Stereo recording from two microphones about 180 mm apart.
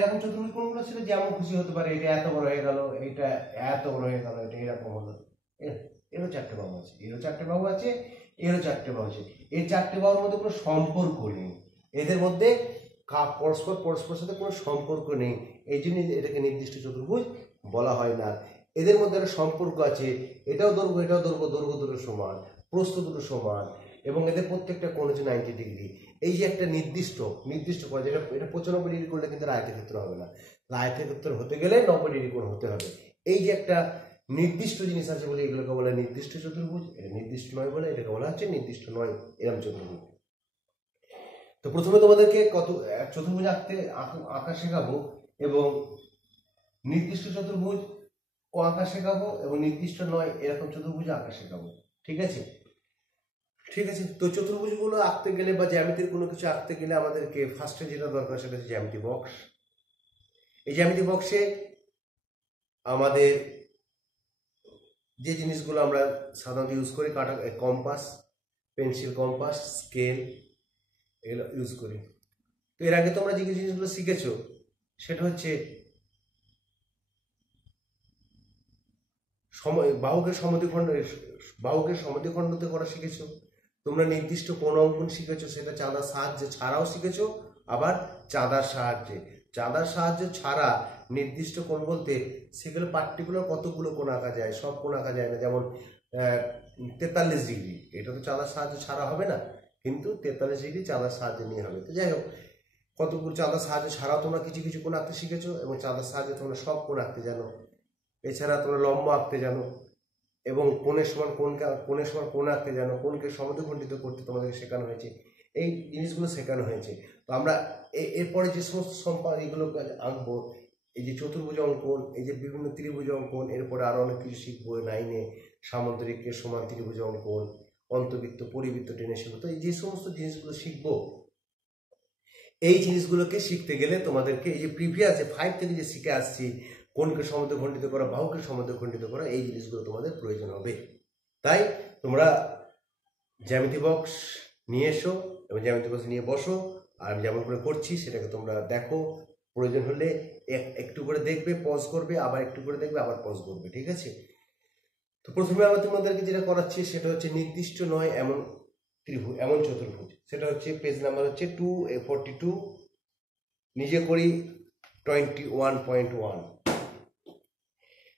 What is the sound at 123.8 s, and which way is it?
A man's voice, 5° right (ahead or behind).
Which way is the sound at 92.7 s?
25° right (ahead or behind).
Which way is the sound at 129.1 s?
15° right (ahead or behind).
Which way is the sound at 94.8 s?
20° right (ahead or behind).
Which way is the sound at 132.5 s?
20° right (ahead or behind).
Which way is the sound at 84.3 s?
25° right (ahead or behind).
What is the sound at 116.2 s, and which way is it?
A man's voice, 15° right (ahead or behind).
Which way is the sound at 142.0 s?
10° right (ahead or behind).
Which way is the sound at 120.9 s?
10° right (ahead or behind).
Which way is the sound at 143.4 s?
5° right (ahead or behind).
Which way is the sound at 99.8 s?
10° right (ahead or behind).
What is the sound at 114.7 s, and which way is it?
A man's voice, 10° right (ahead or behind).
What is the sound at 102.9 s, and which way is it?
A man's voice, 15° right (ahead or behind).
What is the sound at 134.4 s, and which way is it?
A man's voice, 5° right (ahead or behind).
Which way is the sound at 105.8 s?
20° right (ahead or behind).